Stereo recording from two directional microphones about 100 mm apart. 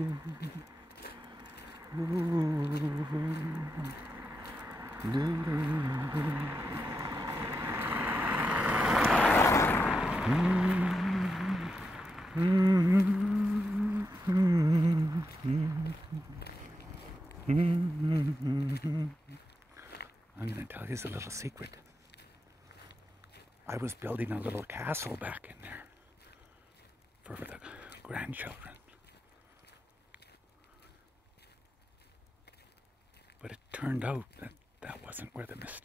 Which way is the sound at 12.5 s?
40° right (ahead or behind).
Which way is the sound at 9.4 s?
25° left (ahead or behind).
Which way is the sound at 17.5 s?
90° right.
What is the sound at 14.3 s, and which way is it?
Humming, 30° right (ahead or behind).